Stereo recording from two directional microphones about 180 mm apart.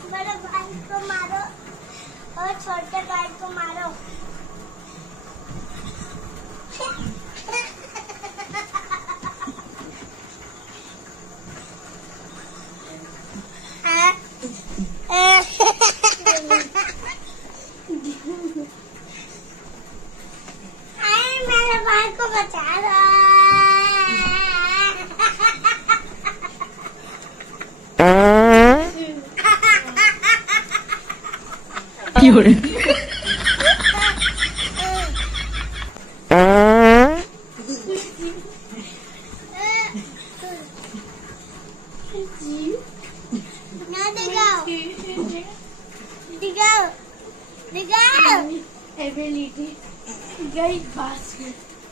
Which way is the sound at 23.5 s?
50° right (ahead or behind).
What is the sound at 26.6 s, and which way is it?
Chicken, 45° right (ahead or behind).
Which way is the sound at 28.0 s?
Centre (ahead or behind).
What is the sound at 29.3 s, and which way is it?
Laughter, 55° right (ahead or behind).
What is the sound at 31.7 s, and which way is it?
Chuckle, centre (ahead or behind).